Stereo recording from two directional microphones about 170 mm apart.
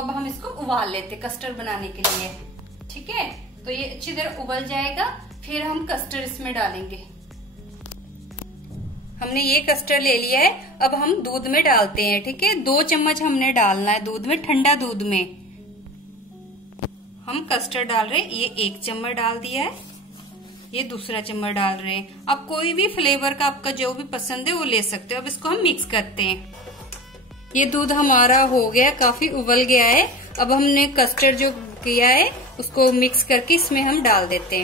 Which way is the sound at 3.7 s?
Centre (ahead or behind).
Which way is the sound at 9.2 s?
60° left (ahead or behind).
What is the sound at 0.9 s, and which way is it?
A woman's voice, 5° left (ahead or behind).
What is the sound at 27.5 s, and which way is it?
A woman's voice, 50° left (ahead or behind).